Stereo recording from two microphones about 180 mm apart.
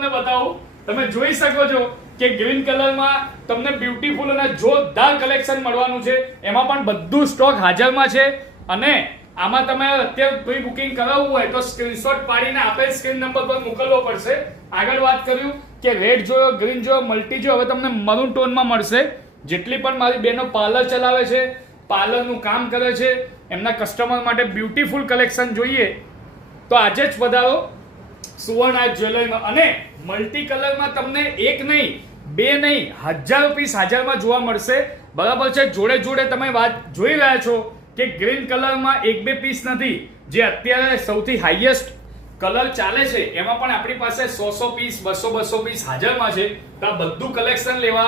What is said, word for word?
બતાવું તમે જોઈ શકો છો કે ગ્રીન કલરમાં તમને બ્યુટીફુલ અને જોરદાર કલેક્શન મળવાનું છે. એમાં પણ બધું સ્ટોક હાજરમાં છે અને આમાં તમે અત્યારે પ્રી બુકિંગ કરાવવું હોય તો સ્ક્રીનશોટ પાડીને આપેલ સ્ક્રીન નંબર પર મોકલવો પડશે. આગળ વાત કર્યું કે રેડ જોયો, ગ્રીન જોયો, મલ્ટી જોયો, હવે તમને મરૂન ટોનમાં મળશે. જેટલી પણ મારી બહેનો પાર્લર ચલાવે છે, પાર્લરનું કામ કરે છે, એમના કસ્ટમર માટે બ્યુટીફુલ કલેક્શન જોઈએ તો આજે જ વધારો સુવર્ણ આર્ટ જ્વેલરીમાં. અને મલ્ટી કલરમાં તમને એક નહીં, બે નહીં, હજારો પીસ હાજરમાં જોવા મળશે. બરાબર છે. જોડે જોડે તમે વાત જોઈ રહ્યા છો કે ગ્રીન કલરમાં એક બે પીસ નથી, જે અત્યારે સૌથી હાઈએસ્ટ કલર ચાલે છે એમાં પણ આપણી પાસે સો સો પીસ, બસો બસો પીસ હાજરમાં છે. તો આ બધું કલેક્શન લેવા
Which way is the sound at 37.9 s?
10° left (ahead or behind).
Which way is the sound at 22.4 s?
10° left (ahead or behind).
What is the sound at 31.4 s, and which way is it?
Speech, 25° left (ahead or behind).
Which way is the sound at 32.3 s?
10° left (ahead or behind).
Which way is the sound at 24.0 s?
5° left (ahead or behind).